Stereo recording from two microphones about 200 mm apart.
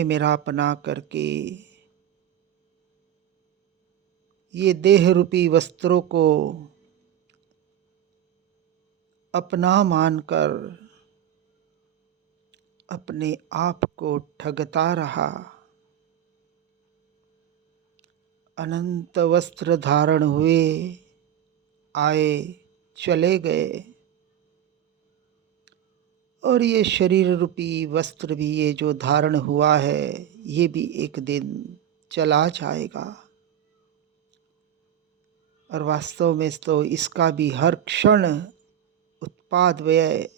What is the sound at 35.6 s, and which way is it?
Speech, 60° right (ahead or behind).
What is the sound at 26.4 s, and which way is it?
Speech, 60° right (ahead or behind).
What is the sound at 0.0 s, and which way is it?
Speech, 60° right (ahead or behind).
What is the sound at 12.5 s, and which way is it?
Speech, 60° right (ahead or behind).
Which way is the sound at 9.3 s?
60° right (ahead or behind).